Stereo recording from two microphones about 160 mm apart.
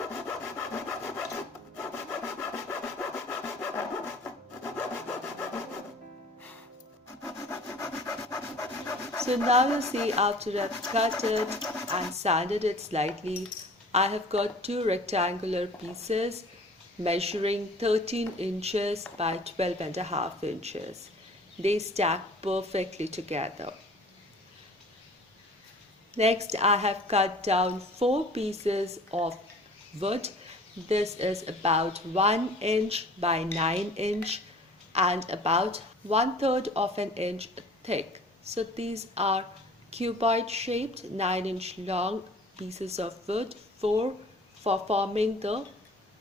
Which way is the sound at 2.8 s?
15° left (ahead or behind).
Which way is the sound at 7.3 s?
15° left (ahead or behind).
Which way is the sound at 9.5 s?
40° right (ahead or behind).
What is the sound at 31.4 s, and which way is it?
Speech, 40° right (ahead or behind).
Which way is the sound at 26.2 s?
40° right (ahead or behind).